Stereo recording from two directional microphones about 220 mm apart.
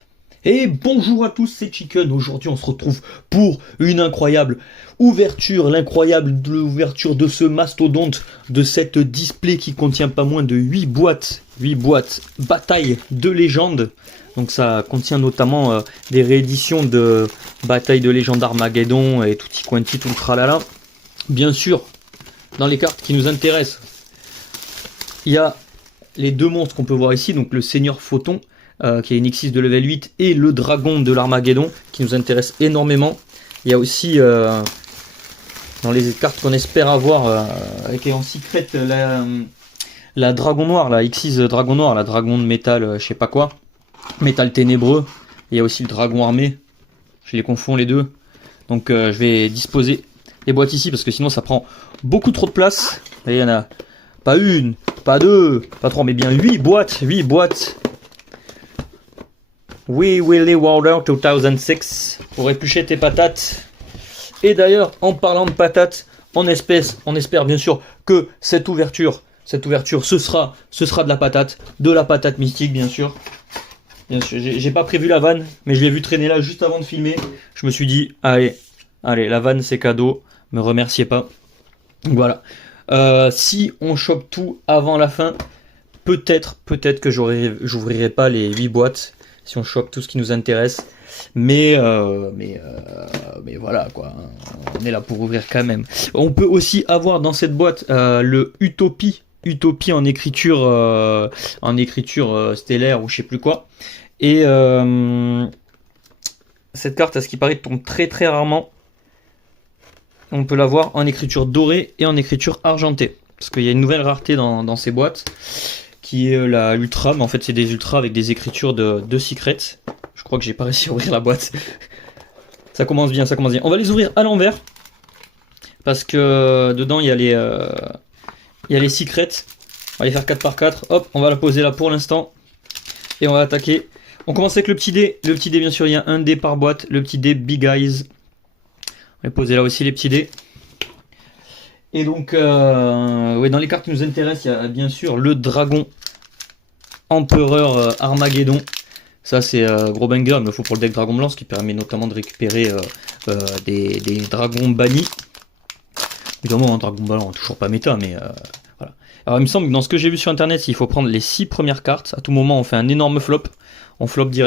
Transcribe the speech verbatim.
Et bonjour à tous, c'est Chicken. Aujourd'hui on se retrouve pour une incroyable ouverture, l'incroyable ouverture de ce mastodonte, de cette display qui contient pas moins de huit boîtes, huit boîtes Bataille de légende. Donc ça contient notamment euh, des rééditions de Bataille de légende Armageddon et tutti quanti tout le tralala. Bien sûr, dans les cartes qui nous intéressent, il y a les deux monstres qu'on peut voir ici, donc le Seigneur Photon, Euh, qui est une X six de level huit, et le dragon de l'Armageddon qui nous intéresse énormément. Il y a aussi euh, dans les cartes qu'on espère avoir euh, avec en secret la, la dragon noire, la X six dragon noir, la dragon de métal, euh, je sais pas quoi, métal ténébreux. Il y a aussi le dragon armé, je les confonds les deux. Donc euh, je vais disposer les boîtes ici parce que sinon ça prend beaucoup trop de place. Et il y en a pas une, pas deux, pas trois, mais bien huit boîtes, huit boîtes. We Willy Wonder deux mille six pour éplucher tes patates. Et d'ailleurs, en parlant de patates, en espèces, on espère bien sûr que cette ouverture, cette ouverture, ce sera, ce sera de la patate, de la patate mystique, bien sûr. Bien sûr, j'ai pas prévu la vanne, mais je l'ai vu traîner là juste avant de filmer. Je me suis dit, allez, allez, la vanne c'est cadeau, me remerciez pas. Voilà. Euh, si on chope tout avant la fin, peut-être, peut-être que j'ouvrirai pas les huit boîtes. Si on choque tout ce qui nous intéresse, mais euh, mais euh, mais voilà quoi, on est là pour ouvrir quand même. On peut aussi avoir dans cette boîte euh, le Utopie, Utopie en écriture euh, en écriture euh, stellaire ou je sais plus quoi. Et euh, cette carte, à ce qui paraît, tombe très très rarement. On peut l'avoir en écriture dorée et en écriture argentée, parce qu'il y a une nouvelle rareté dans, dans ces boîtes, qui est la Ultra, mais en fait c'est des Ultras avec des écritures de, de Secret. Je crois que j'ai pas réussi à ouvrir la boîte. Ça commence bien, ça commence bien. On va les ouvrir à l'envers, parce que dedans il y a les, euh, il y a les Secrets. On va les faire quatre par quatre. Hop, on va la poser là pour l'instant. Et on va attaquer. On commence avec le petit dé. Le petit dé, bien sûr, il y a un dé par boîte. Le petit dé Big Eyes. On va poser là aussi les petits dés. Et donc, euh, ouais, dans les cartes qui nous intéressent, il y a bien sûr le dragon empereur euh, Armageddon. Ça, c'est euh, gros banger, il me faut pour le deck dragon blanc, ce qui permet notamment de récupérer euh, euh, des, des dragons bannis. Évidemment, un dragon blanc, toujours pas méta, mais euh, voilà. Alors, il me semble que dans ce que j'ai vu sur internet, il faut prendre les six premières cartes. À tout moment, on fait un énorme flop. On flop direct.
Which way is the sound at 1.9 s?
50° left (ahead or behind).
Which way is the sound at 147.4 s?
35° left (ahead or behind).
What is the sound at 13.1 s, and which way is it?
Speech, 35° left (ahead or behind).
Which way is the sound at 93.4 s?
40° left (ahead or behind).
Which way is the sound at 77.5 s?
35° left (ahead or behind).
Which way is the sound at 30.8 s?
20° left (ahead or behind).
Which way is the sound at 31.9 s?
20° right (ahead or behind).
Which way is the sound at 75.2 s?
10° left (ahead or behind).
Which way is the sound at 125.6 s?
30° left (ahead or behind).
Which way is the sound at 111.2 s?
35° left (ahead or behind).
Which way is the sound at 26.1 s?
25° left (ahead or behind).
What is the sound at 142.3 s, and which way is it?
Speech, 45° left (ahead or behind).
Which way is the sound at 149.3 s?
25° left (ahead or behind).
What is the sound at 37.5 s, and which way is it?
Speech, centre (ahead or behind).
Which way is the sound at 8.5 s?
25° left (ahead or behind).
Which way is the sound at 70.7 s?
30° left (ahead or behind).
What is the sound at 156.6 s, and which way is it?
Speech, 40° left (ahead or behind).